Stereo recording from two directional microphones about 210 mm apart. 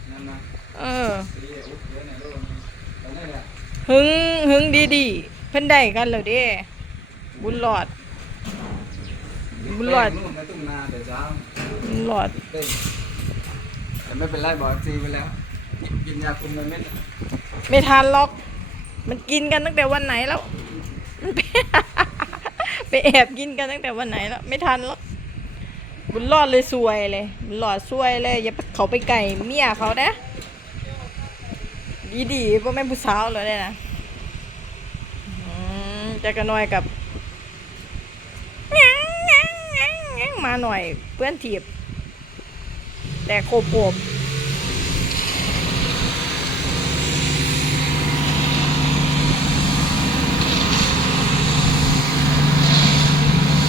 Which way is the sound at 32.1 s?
10° left (ahead or behind).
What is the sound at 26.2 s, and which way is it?
Speech, 5° left (ahead or behind).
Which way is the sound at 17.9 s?
5° left (ahead or behind).